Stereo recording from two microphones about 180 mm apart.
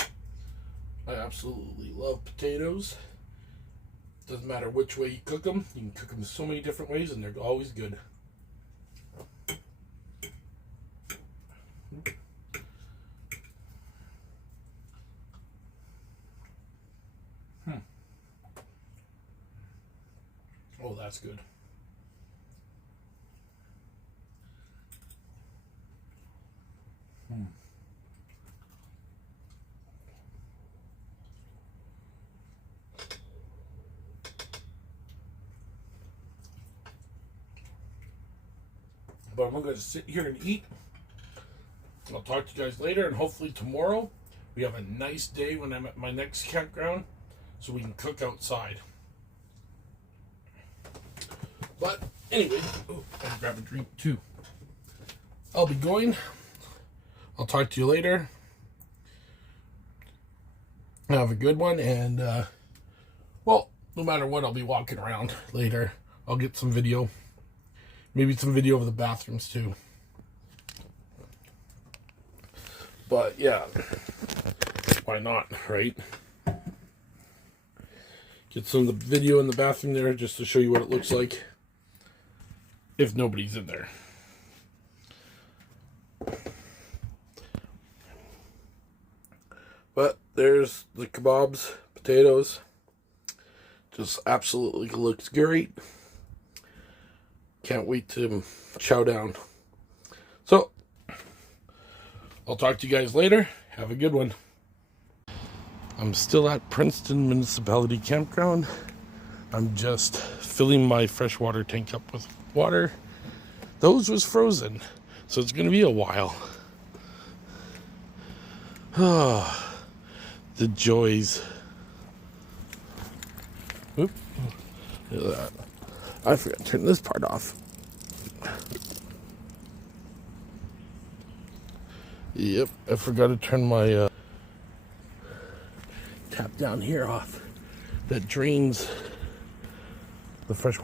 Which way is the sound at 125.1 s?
10° left (ahead or behind).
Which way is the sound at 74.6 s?
Centre (ahead or behind).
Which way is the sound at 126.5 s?
20° right (ahead or behind).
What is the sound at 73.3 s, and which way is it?
Speech, 20° left (ahead or behind).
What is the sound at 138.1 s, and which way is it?
Speech, 5° left (ahead or behind).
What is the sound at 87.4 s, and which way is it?
Clip-clop, centre (ahead or behind).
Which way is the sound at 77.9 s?
25° left (ahead or behind).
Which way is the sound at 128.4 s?
20° right (ahead or behind).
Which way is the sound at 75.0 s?
20° left (ahead or behind).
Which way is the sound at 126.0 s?
15° right (ahead or behind).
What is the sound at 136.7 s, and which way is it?
Speech, 15° right (ahead or behind).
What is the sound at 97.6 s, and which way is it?
Speech, 5° right (ahead or behind).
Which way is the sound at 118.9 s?
10° left (ahead or behind).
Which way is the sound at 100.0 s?
5° right (ahead or behind).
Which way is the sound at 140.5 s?
10° right (ahead or behind).